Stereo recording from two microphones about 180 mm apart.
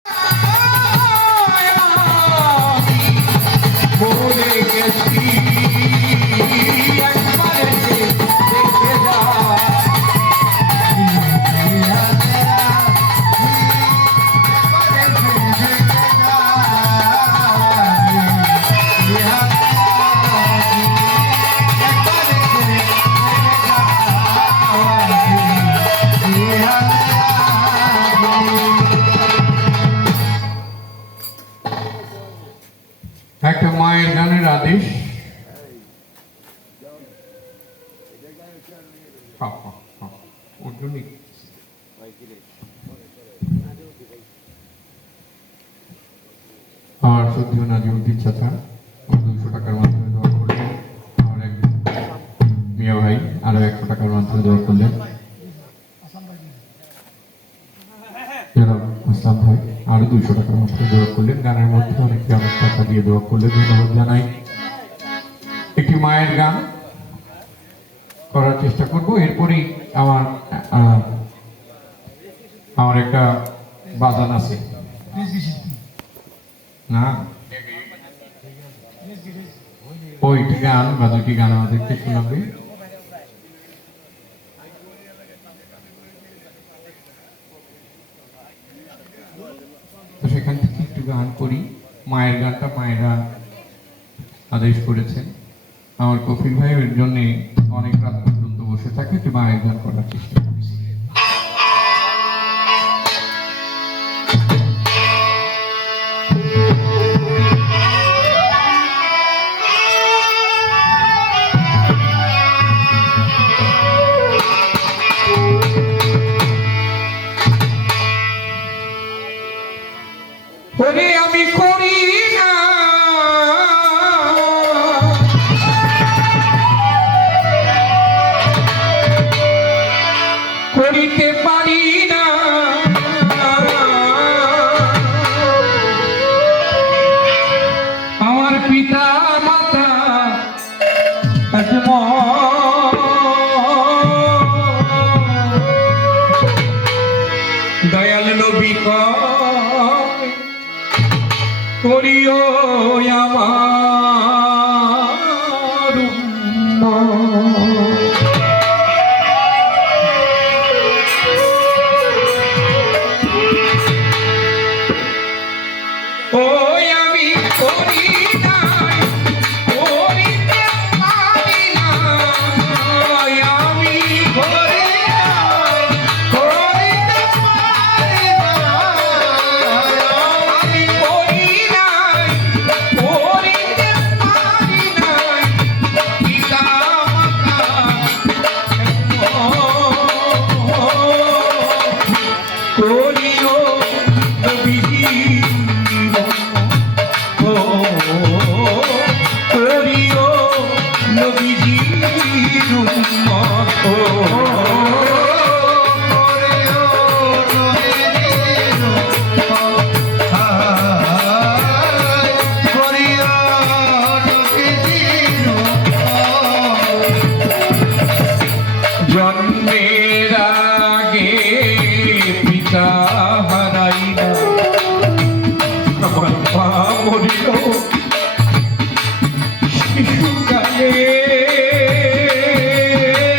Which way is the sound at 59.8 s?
35° left (ahead or behind).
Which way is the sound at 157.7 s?
40° left (ahead or behind).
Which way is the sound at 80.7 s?
35° left (ahead or behind).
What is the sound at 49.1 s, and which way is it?
Music, 35° left (ahead or behind).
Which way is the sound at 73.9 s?
40° left (ahead or behind).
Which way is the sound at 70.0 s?
40° left (ahead or behind).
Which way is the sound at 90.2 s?
30° left (ahead or behind).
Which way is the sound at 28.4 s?
40° left (ahead or behind).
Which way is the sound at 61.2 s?
45° left (ahead or behind).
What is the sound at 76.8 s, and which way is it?
Speech, 30° left (ahead or behind).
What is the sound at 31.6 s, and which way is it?
Music, 40° left (ahead or behind).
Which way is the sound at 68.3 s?
40° left (ahead or behind).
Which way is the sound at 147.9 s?
40° left (ahead or behind).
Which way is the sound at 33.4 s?
40° left (ahead or behind).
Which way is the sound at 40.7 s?
35° left (ahead or behind).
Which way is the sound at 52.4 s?
40° left (ahead or behind).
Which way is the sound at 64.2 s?
35° left (ahead or behind).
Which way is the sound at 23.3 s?
40° left (ahead or behind).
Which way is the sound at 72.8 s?
25° left (ahead or behind).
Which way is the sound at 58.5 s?
30° left (ahead or behind).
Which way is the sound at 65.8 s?
35° left (ahead or behind).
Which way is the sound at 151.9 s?
35° left (ahead or behind).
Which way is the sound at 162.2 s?
40° left (ahead or behind).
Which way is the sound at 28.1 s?
30° left (ahead or behind).